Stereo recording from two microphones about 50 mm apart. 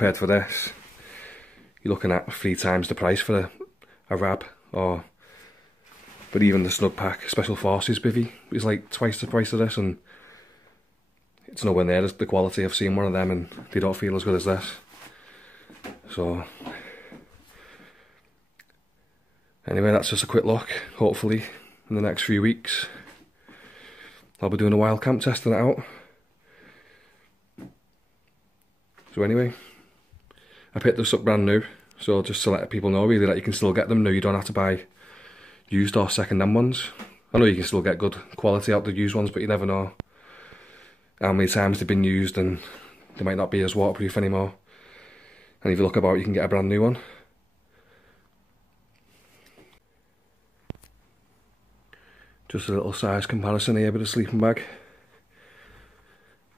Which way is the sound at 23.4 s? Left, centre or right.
Left.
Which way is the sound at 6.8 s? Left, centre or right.
Left.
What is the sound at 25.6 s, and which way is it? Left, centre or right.
Speech, left.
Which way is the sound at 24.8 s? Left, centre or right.
Centre.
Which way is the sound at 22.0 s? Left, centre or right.
Left.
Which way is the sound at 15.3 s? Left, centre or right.
Left.